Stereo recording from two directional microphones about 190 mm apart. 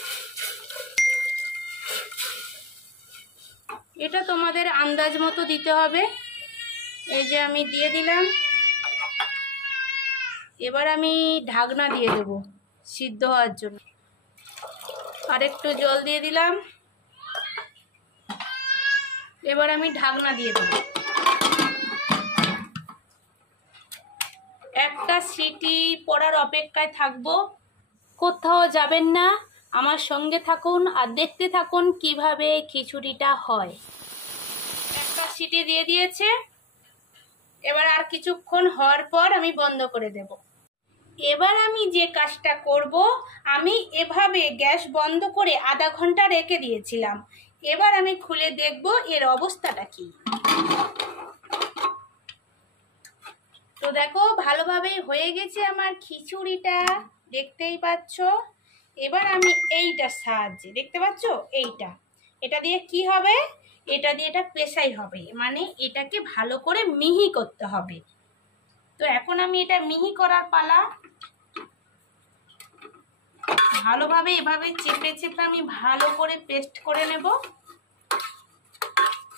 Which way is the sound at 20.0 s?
60° left (ahead or behind).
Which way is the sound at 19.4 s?
55° left (ahead or behind).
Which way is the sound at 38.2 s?
40° left (ahead or behind).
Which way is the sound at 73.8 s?
55° left (ahead or behind).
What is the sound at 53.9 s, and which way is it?
A woman's voice, 45° left (ahead or behind).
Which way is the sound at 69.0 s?
60° left (ahead or behind).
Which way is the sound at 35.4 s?
40° left (ahead or behind).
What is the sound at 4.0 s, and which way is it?
A woman's voice, 50° left (ahead or behind).